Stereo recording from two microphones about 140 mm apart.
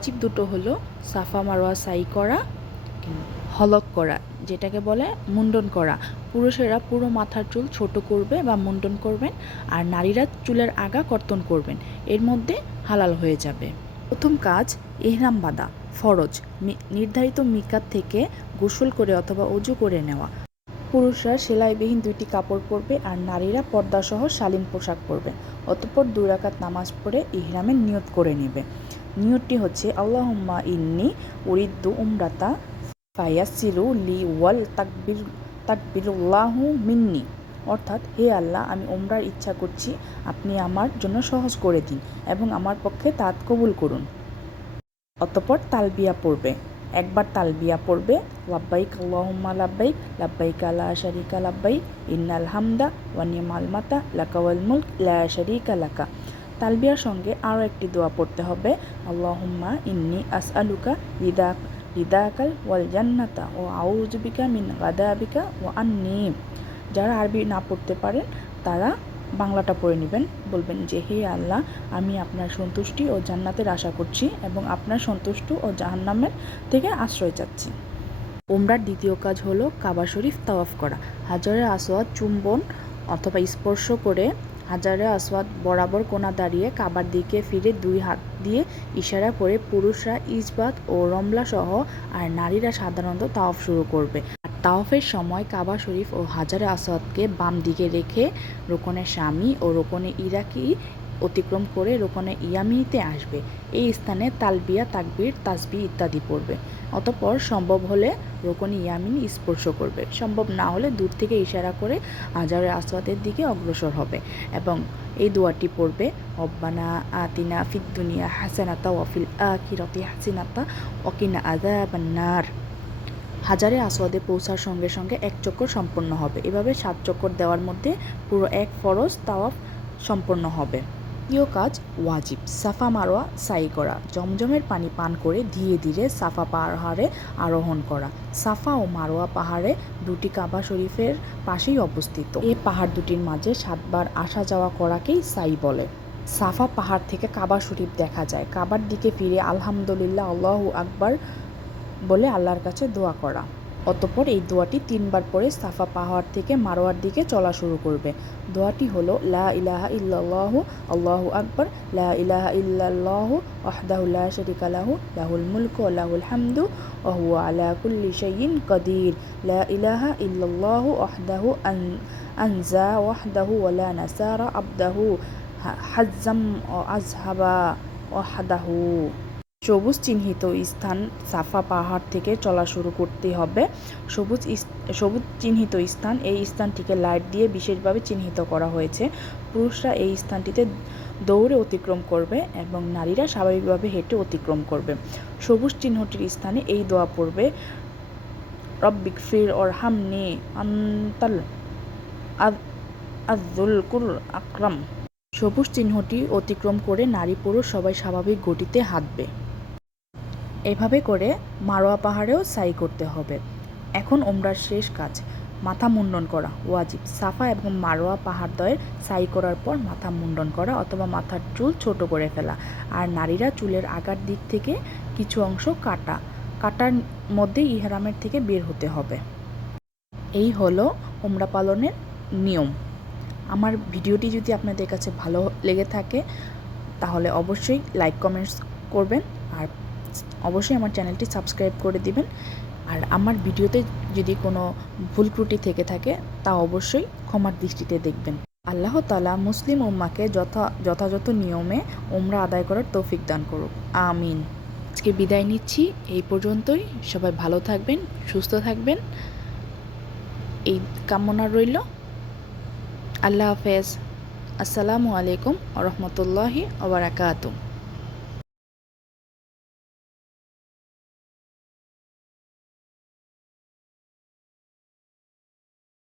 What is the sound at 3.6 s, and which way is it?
A woman's voice, 50° left (ahead or behind).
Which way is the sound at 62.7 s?
10° left (ahead or behind).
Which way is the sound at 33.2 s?
30° left (ahead or behind).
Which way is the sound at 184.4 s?
10° left (ahead or behind).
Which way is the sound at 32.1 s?
15° left (ahead or behind).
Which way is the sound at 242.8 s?
35° left (ahead or behind).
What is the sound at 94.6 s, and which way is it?
Speech, 30° left (ahead or behind).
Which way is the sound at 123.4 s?
30° left (ahead or behind).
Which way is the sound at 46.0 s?
20° left (ahead or behind).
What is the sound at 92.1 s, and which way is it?
A woman's voice, 30° left (ahead or behind).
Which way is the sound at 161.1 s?
20° left (ahead or behind).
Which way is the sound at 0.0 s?
35° left (ahead or behind).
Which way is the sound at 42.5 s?
10° left (ahead or behind).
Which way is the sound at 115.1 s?
15° left (ahead or behind).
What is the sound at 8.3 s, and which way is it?
A woman's voice, 50° left (ahead or behind).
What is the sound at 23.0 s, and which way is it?
Speech, 25° left (ahead or behind).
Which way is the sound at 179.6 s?
20° left (ahead or behind).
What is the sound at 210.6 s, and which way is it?
A woman's voice, 25° left (ahead or behind).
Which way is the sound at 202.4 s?
15° left (ahead or behind).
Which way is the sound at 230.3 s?
30° left (ahead or behind).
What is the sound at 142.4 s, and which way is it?
A woman's voice, 35° left (ahead or behind).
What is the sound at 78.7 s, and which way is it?
Speech, 40° left (ahead or behind).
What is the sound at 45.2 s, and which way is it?
Speech, 20° left (ahead or behind).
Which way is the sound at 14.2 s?
85° left.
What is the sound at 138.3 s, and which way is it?
A woman's voice, 20° left (ahead or behind).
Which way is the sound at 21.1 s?
25° left (ahead or behind).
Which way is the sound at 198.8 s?
15° left (ahead or behind).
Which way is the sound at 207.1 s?
25° left (ahead or behind).